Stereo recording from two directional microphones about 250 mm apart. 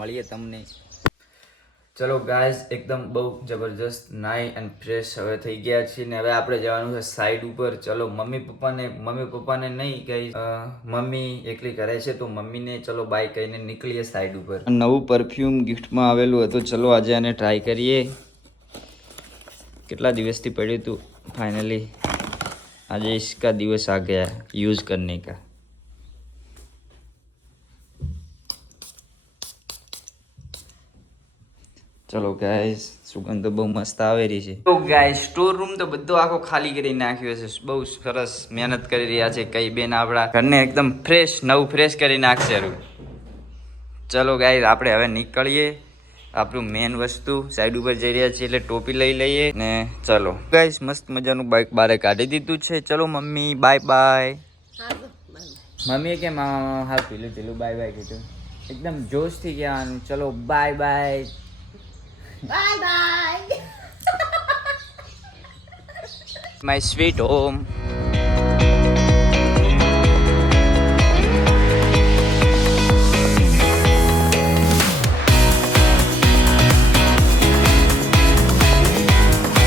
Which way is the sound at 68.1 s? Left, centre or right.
Centre.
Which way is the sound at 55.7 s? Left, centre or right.
Centre.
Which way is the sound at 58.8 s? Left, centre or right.
Centre.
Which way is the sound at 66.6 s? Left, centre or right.
Centre.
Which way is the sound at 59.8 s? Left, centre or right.
Centre.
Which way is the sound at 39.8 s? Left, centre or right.
Centre.